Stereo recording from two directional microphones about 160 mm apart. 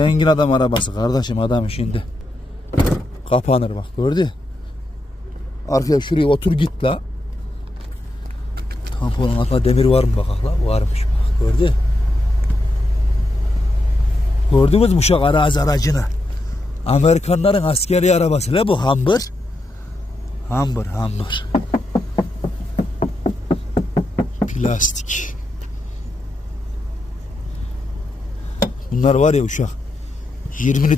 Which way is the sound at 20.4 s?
15° left (ahead or behind).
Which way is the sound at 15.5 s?
25° left (ahead or behind).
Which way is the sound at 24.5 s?
50° left (ahead or behind).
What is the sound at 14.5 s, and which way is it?
Speech, 35° left (ahead or behind).